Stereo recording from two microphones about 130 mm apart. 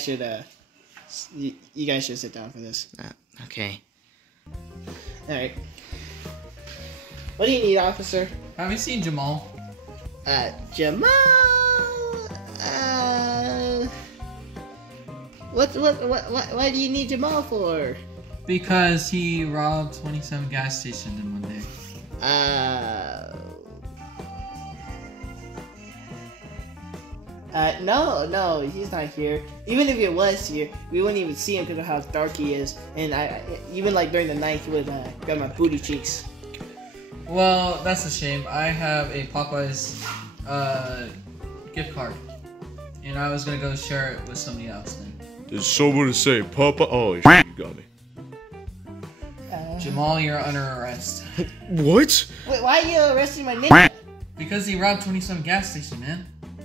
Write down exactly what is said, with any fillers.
should uh, you, you guys should sit down for this. Uh, okay. All right. What do you need, officer? Have you seen Jamal? Uh, Jamal. Uh, what what what what what do you need Jamal for? Because he robbed twenty-seven gas stations in one day. Uh. Uh, no, no, he's not here. Even if it was here, we wouldn't even see him because of how dark he is. And I, I even like during the night, he would uh, grab my booty cheeks. Well, that's a shame. I have a Popeyes uh, gift card, and I was gonna go share it with somebody else. Then there's someone to say, Papa. Oh, you got me. Uh, Jamal, you're under arrest. What? Wait, why are you arresting my nigga? Because he robbed twenty-seven gas stations, man.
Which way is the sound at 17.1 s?
90° right.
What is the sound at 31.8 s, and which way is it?
Speech, 55° right (ahead or behind).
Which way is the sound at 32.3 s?
40° right (ahead or behind).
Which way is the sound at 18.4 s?
5° right (ahead or behind).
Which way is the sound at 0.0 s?
85° right.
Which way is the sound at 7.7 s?
75° right (ahead or behind).